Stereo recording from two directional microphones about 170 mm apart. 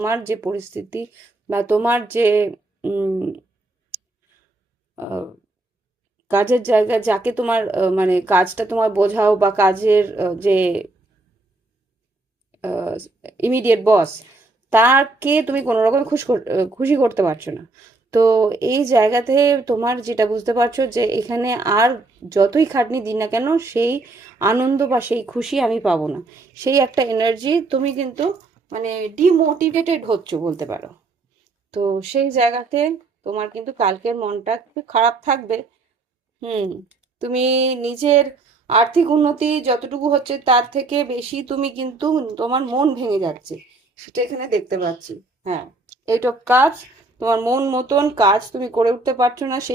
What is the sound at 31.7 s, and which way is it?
Speech, 35° right (ahead or behind).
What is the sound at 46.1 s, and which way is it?
Speech, 15° right (ahead or behind).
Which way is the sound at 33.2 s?
40° right (ahead or behind).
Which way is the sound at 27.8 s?
40° right (ahead or behind).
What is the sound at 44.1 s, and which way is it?
Speech, 50° right (ahead or behind).